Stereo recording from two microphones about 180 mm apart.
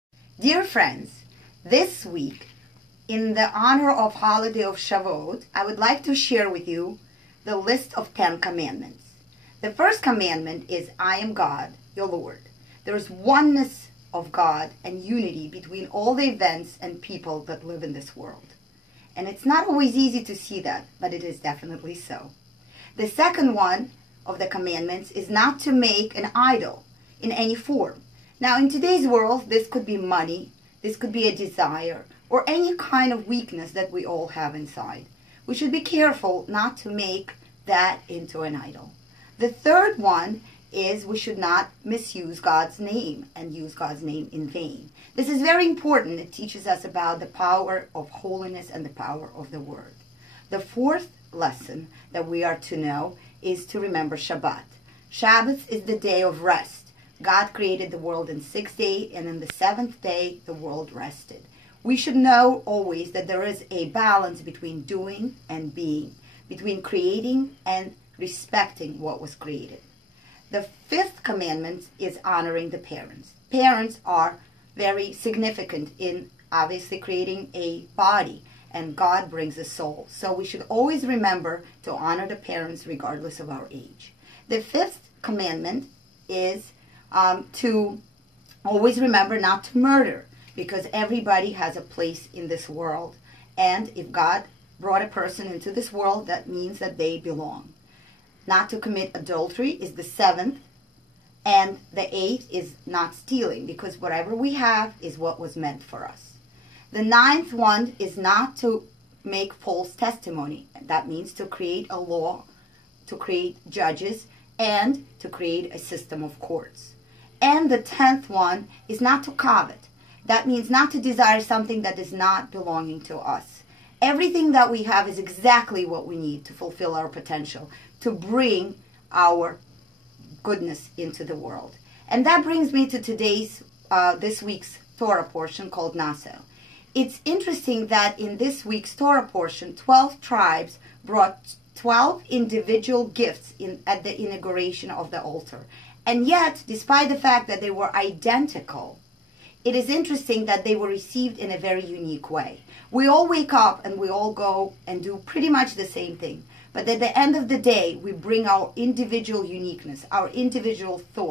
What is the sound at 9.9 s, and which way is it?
A woman's voice, 15° right (ahead or behind).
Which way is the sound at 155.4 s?
15° right (ahead or behind).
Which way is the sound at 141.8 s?
10° right (ahead or behind).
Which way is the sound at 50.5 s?
20° right (ahead or behind).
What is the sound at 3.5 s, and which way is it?
A woman's voice, 20° right (ahead or behind).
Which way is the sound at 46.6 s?
20° right (ahead or behind).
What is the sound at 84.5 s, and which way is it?
A woman's voice, 20° right (ahead or behind).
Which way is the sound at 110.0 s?
20° right (ahead or behind).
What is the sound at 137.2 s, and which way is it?
Speech, 20° right (ahead or behind).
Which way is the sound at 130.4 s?
20° right (ahead or behind).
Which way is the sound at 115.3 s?
20° right (ahead or behind).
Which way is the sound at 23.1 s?
15° right (ahead or behind).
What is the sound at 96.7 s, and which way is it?
A woman's voice, 20° right (ahead or behind).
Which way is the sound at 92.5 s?
15° right (ahead or behind).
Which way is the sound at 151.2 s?
20° right (ahead or behind).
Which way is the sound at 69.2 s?
20° right (ahead or behind).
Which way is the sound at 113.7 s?
20° right (ahead or behind).